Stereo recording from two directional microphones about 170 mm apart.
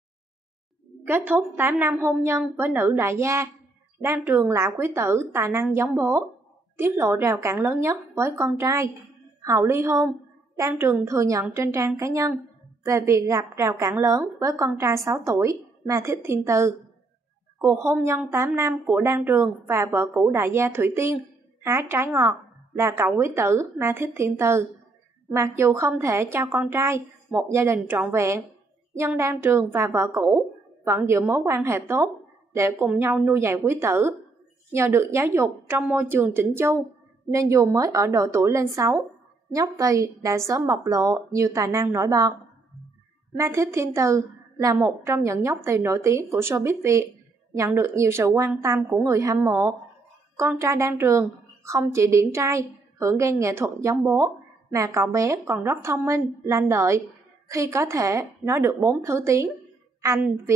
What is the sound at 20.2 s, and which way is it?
A woman's voice, 15° right (ahead or behind).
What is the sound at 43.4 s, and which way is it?
A woman's voice, 15° right (ahead or behind).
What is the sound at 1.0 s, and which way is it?
A woman's voice, 10° right (ahead or behind).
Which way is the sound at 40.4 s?
20° right (ahead or behind).